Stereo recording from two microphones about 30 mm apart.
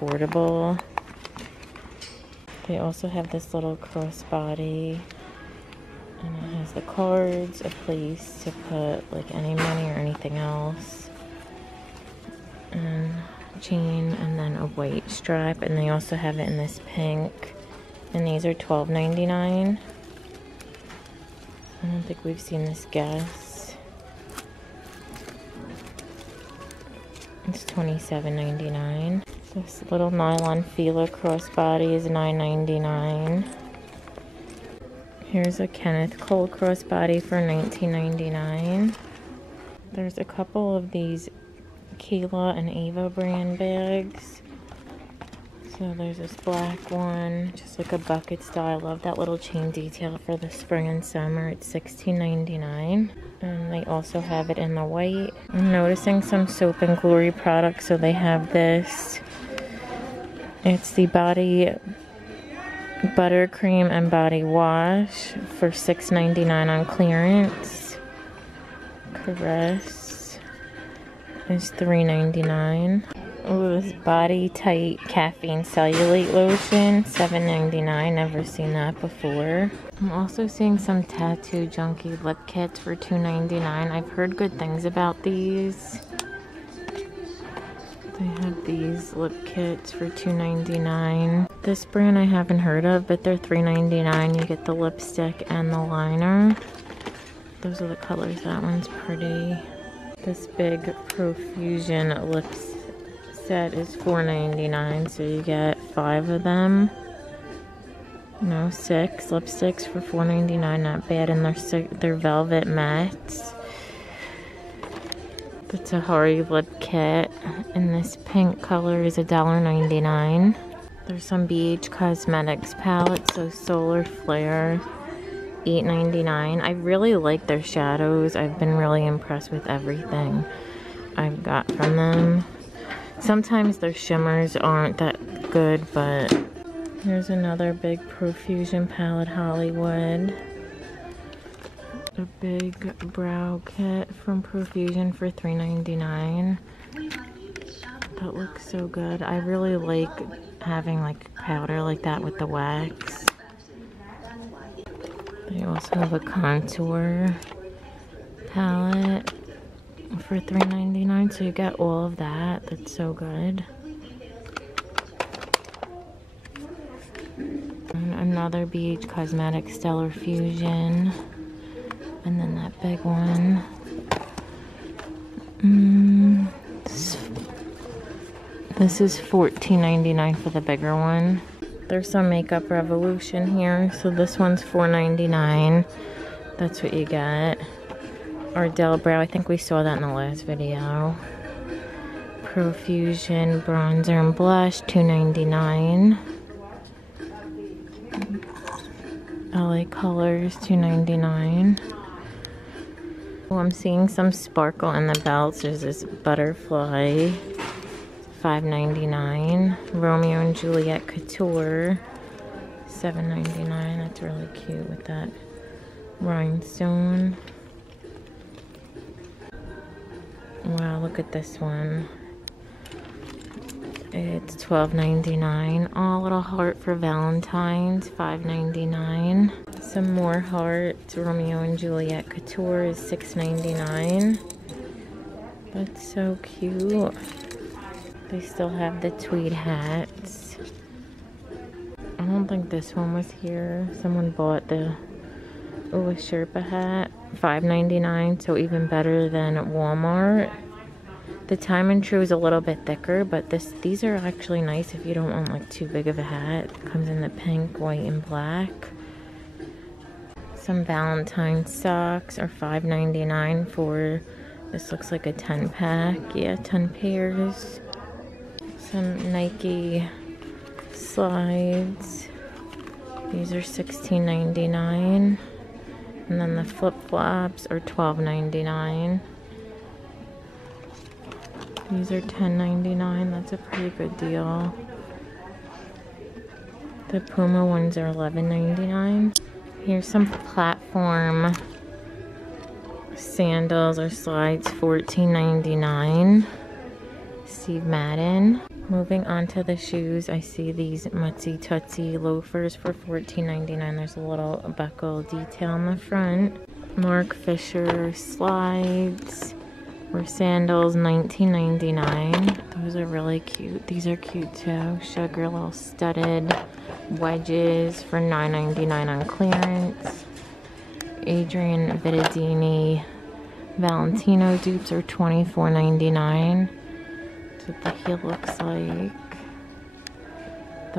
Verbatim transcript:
affordable. They also have this little crossbody, and it has the cards, a place to put like any money or anything else, and chain, and then a white strap. And they also have it in this pink, and these are twelve ninety-nine. I don't think we've seen this Guess. It's twenty-seven ninety-nine. This little nylon feeler crossbody is nine ninety-nine. Here's a Kenneth Cole crossbody for nineteen ninety-nine. There's a couple of these Kayla and Ava brand bags. So there's this black one, just like a bucket style. I love that little chain detail for the spring and summer. It's sixteen ninety-nine. And they also have it in the white. I'm noticing some Soap and Glory products. So they have this. It's the body buttercream and body wash for six ninety-nine on clearance. Caress is three ninety-nine. Oh, this Body Tight Caffeine Cellulite Lotion, seven ninety-nine. Never seen that before. I'm also seeing some Tattoo Junkie lip kits for two ninety-nine. I've heard good things about these. They have these lip kits for two ninety-nine. This brand I haven't heard of, but they're three ninety-nine. You get the lipstick and the liner. Those are the colors. That one's pretty. This big Profusion lips set is four ninety-nine, so you get five of them. No, six lipsticks for four ninety-nine. Not bad, and they're they're velvet mattes. The Tahari lip kit in this pink color is a dollar ninety-nine. There's some B H Cosmetics palettes, so Solar Flare, eight ninety-nine. I really like their shadows. I've been really impressed with everything I've got from them. Sometimes their shimmers aren't that good, but here's another big Profusion palette, Hollywood. A big brow kit from Profusion for three ninety-nine. That looks so good. I really like having like powder like that with the wax. They also have a contour palette for three ninety-nine, so you get all of that. That's so good. And another B H Cosmetics Stellar Fusion. And then that big one. Mm, this, this is fourteen ninety-nine for the bigger one. There's some Makeup Revolution here. So this one's four ninety-nine. That's what you get. Ardell Brow, I think we saw that in the last video. Profusion Bronzer and Blush, two ninety-nine. L A Colors, two ninety-nine. Oh, I'm seeing some sparkle in the belts. There's this butterfly, five ninety-nine. Romeo and Juliet Couture, seven ninety-nine. That's really cute with that rhinestone. Wow, look at this one. It's twelve ninety-nine. Oh, little heart for Valentine's, five ninety-nine. Some more hearts. Romeo and Juliet Couture is six ninety-nine. That's so cute. They still have the tweed hats. I don't think this one was here. Someone bought the oh, a Sherpa hat, five ninety-nine, so even better than Walmart. The Time and True is a little bit thicker, but this these are actually nice if you don't want like too big of a hat. It comes in the pink, white, and black. Some Valentine socks are five ninety-nine for, this looks like a ten pack. Yeah, ten pairs. Some Nike slides. These are sixteen ninety-nine. And then the flip-flops are twelve ninety-nine. These are ten ninety-nine. That's a pretty good deal. The Puma ones are eleven ninety-nine. Here's some platform sandals or slides, fourteen ninety-nine. Steve Madden. Moving on to the shoes, I see these Mutsy Tootsie loafers for fourteen ninety-nine. There's a little buckle detail on the front. Mark Fisher slides or sandals, nineteen ninety-nine. Those are really cute. These are cute too. Sugar little studded wedges for nine ninety-nine on clearance. Adrian Vittadini Valentino dupes are twenty-four ninety-nine. That's what the heel looks like.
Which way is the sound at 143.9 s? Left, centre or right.
Centre.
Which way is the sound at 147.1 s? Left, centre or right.
Centre.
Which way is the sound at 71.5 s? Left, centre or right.
Centre.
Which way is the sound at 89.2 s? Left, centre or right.
Centre.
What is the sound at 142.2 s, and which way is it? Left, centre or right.
A woman's voice, centre.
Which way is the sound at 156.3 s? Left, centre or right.
Centre.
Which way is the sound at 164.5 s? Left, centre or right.
Centre.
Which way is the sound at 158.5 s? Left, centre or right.
Centre.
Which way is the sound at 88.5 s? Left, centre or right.
Right.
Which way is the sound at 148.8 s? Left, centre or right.
Centre.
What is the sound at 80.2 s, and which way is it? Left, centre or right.
A woman's voice, centre.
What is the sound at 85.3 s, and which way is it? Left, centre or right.
Speech, centre.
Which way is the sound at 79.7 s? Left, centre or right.
Centre.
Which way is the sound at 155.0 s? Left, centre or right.
Centre.